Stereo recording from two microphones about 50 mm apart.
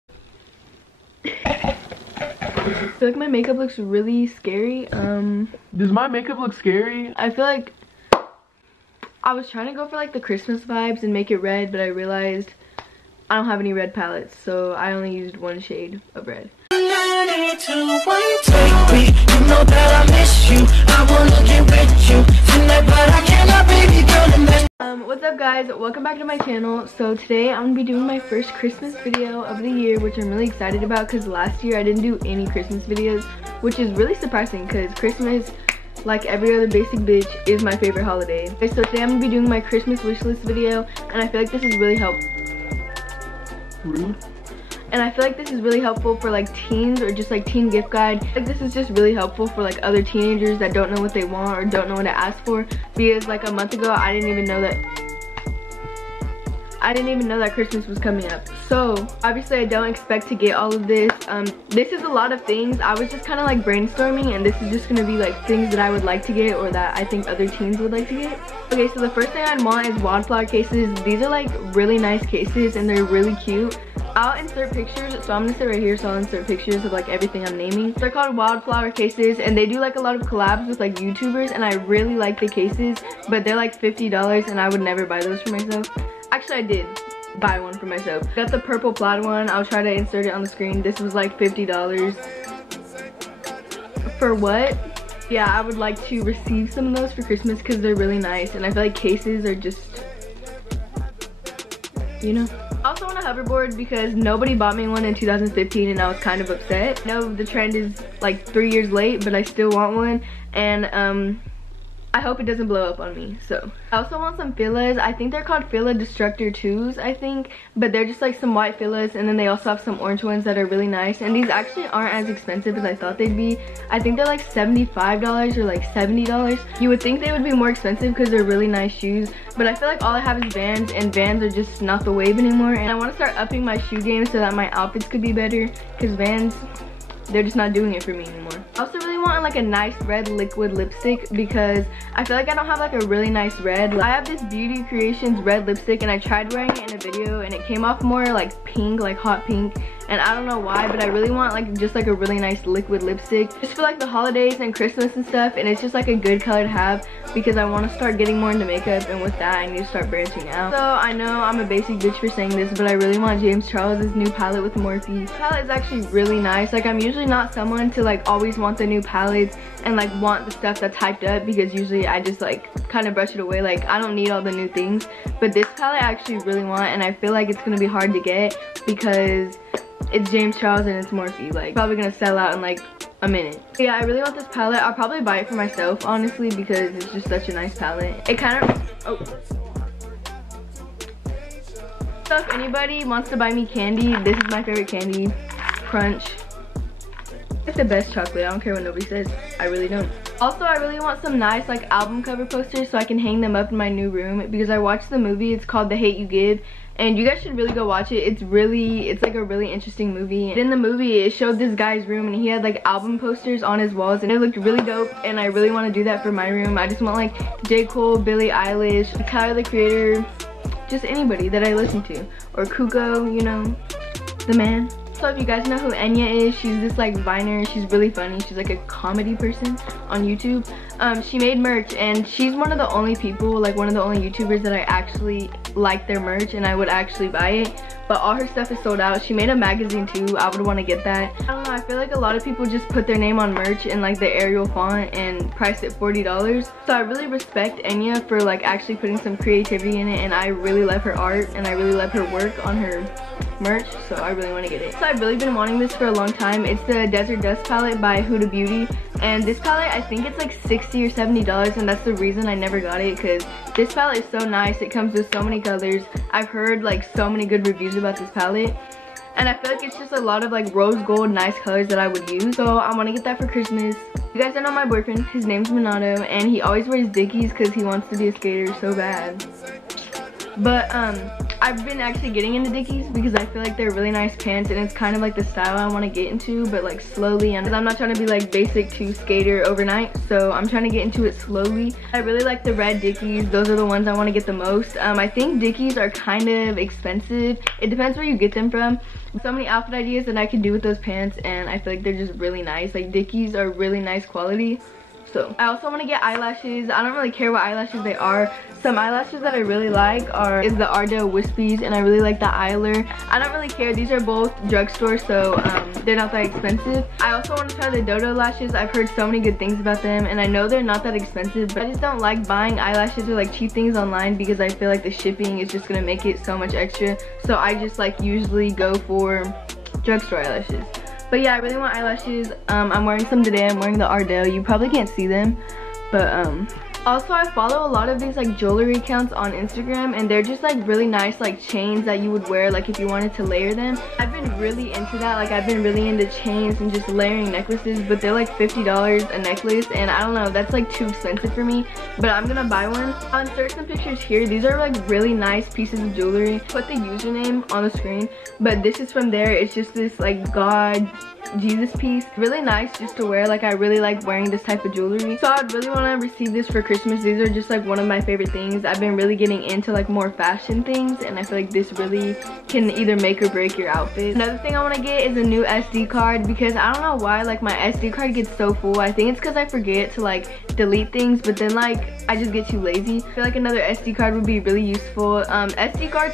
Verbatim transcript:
I feel like my makeup looks really scary. Um, Does my makeup look scary? I feel like I was trying to go for like the Christmas vibes and make it red, but I realized I don't have any red palettes, so I only used one shade of red. Um, what's up guys, welcome back to my channel. So today I'm gonna be doing my first Christmas video of the year, which I'm really excited about because last year I didn't do any Christmas videos, which is really surprising because Christmas, like every other basic bitch, is my favorite holiday. Okay, so today I'm gonna be doing my Christmas wish list video, and I feel like this is really helpful. Rude. And I feel like this is really helpful for like teens or just like teen gift guide. Like this is just really helpful for like other teenagers that don't know what they want or don't know what to ask for. Because like a month ago, I didn't even know that I didn't even know that Christmas was coming up. So obviously I don't expect to get all of this. Um, this is a lot of things. I was just kind of like brainstorming, and this is just gonna be like things that I would like to get or that I think other teens would like to get. Okay, so the first thing I'd want is wildflower cases. These are like really nice cases and they're really cute. I'll insert pictures, so I'm gonna sit right here, so I'll insert pictures of like everything I'm naming. They're called wildflower cases, and they do like a lot of collabs with like YouTubers, and I really like the cases, but they're like fifty dollars and I would never buy those for myself. Actually, I did buy one for myself. Got the purple plaid one. I'll try to insert it on the screen. This was like fifty dollars. For what? Yeah, I would like to receive some of those for Christmas because they're really nice, and I feel like cases are just, you know. I also want a hoverboard because nobody bought me one in two thousand fifteen and I was kind of upset. I know the trend is like three years late, but I still want one, and um, I hope it doesn't blow up on me. So I also want some Filas. I think they're called Fila Destructor twos, I think, but they're just like some white Filas, and then they also have some orange ones that are really nice, and these actually aren't as expensive as I thought they'd be. I think they're like seventy-five dollars or like seventy dollars. You would think they would be more expensive because they're really nice shoes, but I feel like all I have is Vans, and Vans are just not the wave anymore, and I want to start upping my shoe game so that my outfits could be better because Vans, they're just not doing it for me anymore. I also really want like a nice red liquid lipstick because I feel like I don't have like a really nice red. I have this Beauty Creations red lipstick, and I tried wearing it in a video and it came off more like pink, like hot pink, and I don't know why, but I really want like just like a really nice liquid lipstick just for like the holidays and Christmas and stuff, and it's just like a good color to have because I want to start getting more into makeup, and with that I need to start branching out. So I know I'm a basic bitch for saying this, but I really want James Charles' new palette with Morphe. The palette is actually really nice. Like I'm usually not someone to like always want the new palettes and like want the stuff that's hyped up because usually I just like kind of brush it away. Like I don't need all the new things, but this palette I actually really want, and I feel like it's gonna be hard to get because it's James Charles and it's Morphe. Like probably gonna sell out in like a minute. Yeah, I really want this palette. I'll probably buy it for myself honestly because it's just such a nice palette. It kind of oh so if anybody wants to buy me candy, this is my favorite candy, Crunch. It's the best chocolate. I don't care what nobody says. I really don't. Also, I really want some nice like album cover posters so I can hang them up in my new room because I watched the movie. It's called The Hate U Give, and you guys should really go watch it. It's really, it's like a really interesting movie. And in the movie, it showed this guy's room and he had like album posters on his walls and it looked really dope, and I really want to do that for my room. I just want like J. Cole, Billie Eilish, Tyler the Creator, just anybody that I listen to, or Kuko, you know, the man. So if you guys know who Enya is, she's this like Viner. She's really funny. She's like a comedy person on YouTube. Um, she made merch, and she's one of the only people, like one of the only YouTubers that I actually like their merch and I would actually buy it. But all her stuff is sold out. She made a magazine too. I would want to get that. I don't know, I feel like a lot of people just put their name on merch in like the Arial font and price it forty dollars. So I really respect Enya for like actually putting some creativity in it, and I really love her art and I really love her work on her merch, so I really want to get it. So I've really been wanting this for a long time. It's the Desert Dust palette by Huda Beauty, and this palette, I think it's like sixty or seventy dollars, and that's the reason I never got it, because this palette is so nice. It comes with so many colors. I've heard like so many good reviews about this palette, and I feel like it's just a lot of like rose gold nice colors that I would use, so I want to get that for Christmas. You guys don't know my boyfriend. His name's Minato, and he always wears Dickies because he wants to be a skater so bad. But um I've been actually getting into Dickies because I feel like they're really nice pants, and it's kind of like the style I want to get into, but like slowly, and I'm not trying to be like basic to skater overnight, so I'm trying to get into it slowly. I really like the red Dickies. Those are the ones I want to get the most. um I think Dickies are kind of expensive. It depends where you get them from. So many outfit ideas that I can do with those pants, and I feel like they're just really nice. Like Dickies are really nice quality. So I also want to get eyelashes. I don't really care what eyelashes they are. Some eyelashes that I really like are is the Ardell Wispies, and I really like the Eyler. I don't really care. These are both drugstore, so um, they're not that expensive. I also want to try the Dodo lashes. I've heard so many good things about them, and I know they're not that expensive, but I just don't like buying eyelashes or like cheap things online because I feel like the shipping is just gonna make it so much extra. So I just like usually go for drugstore eyelashes. But yeah, I really want eyelashes. Um, I'm wearing some today. I'm wearing the Ardell. You probably can't see them, but um, also I follow a lot of these like jewelry accounts on Instagram, and they're just like really nice like chains that you would wear like if you wanted to layer them. I've been really into that. Like I've been really into chains and just layering necklaces, but they're like fifty dollars a necklace, and I don't know, that's like too expensive for me, but I'm gonna buy one. I'll insert some pictures here. These are like really nice pieces of jewelry. Put the username on the screen, but this is from there. It's just this like God Jesus piece, really nice just to wear. Like I really like wearing this type of jewelry, so I'd really want to receive this for Christmas. These are just like one of my favorite things. I've been really getting into like more fashion things, and I feel like this really can either make or break your outfit. Another thing I want to get is a new S D card, because I don't know why like my S D card gets so full. I think it's because I forget to like delete things, but then like I just get too lazy. I feel like another S D card would be really useful. um S D cards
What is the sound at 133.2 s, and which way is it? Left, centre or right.
A woman's voice, left.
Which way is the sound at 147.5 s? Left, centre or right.
Left.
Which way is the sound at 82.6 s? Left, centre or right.
Left.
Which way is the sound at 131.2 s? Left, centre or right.
Left.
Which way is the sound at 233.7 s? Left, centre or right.
Left.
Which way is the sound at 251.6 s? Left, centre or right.
Centre.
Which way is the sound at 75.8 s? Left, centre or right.
Left.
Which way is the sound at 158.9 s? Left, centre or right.
Left.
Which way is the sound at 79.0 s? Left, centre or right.
Left.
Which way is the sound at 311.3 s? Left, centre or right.
Left.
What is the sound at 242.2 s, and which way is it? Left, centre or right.
Speech, left.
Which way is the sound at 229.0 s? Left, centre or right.
Left.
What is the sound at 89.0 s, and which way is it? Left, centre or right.
Speech, left.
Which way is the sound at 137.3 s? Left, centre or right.
Left.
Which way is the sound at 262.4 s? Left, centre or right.
Left.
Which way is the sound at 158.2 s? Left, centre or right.
Centre.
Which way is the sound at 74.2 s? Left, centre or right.
Left.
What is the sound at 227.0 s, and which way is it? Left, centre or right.
A woman's voice, left.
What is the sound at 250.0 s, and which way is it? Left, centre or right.
Speech, left.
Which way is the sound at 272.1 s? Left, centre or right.
Centre.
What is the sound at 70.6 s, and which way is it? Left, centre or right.
Speech, left.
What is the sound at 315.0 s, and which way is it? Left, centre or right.
A woman's voice, left.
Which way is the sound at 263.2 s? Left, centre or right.
Left.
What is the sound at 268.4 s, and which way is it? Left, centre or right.
Speech, left.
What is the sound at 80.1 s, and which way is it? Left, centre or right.
Speech, left.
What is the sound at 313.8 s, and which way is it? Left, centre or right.
A woman's voice, left.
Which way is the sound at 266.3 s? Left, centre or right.
Left.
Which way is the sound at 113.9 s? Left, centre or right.
Left.